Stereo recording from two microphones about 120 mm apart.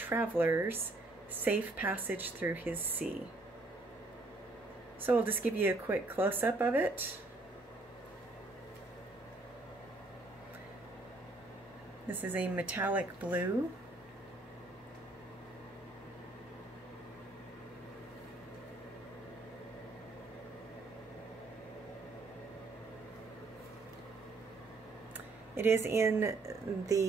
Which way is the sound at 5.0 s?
15° right (ahead or behind).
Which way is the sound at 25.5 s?
20° right (ahead or behind).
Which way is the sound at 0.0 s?
15° right (ahead or behind).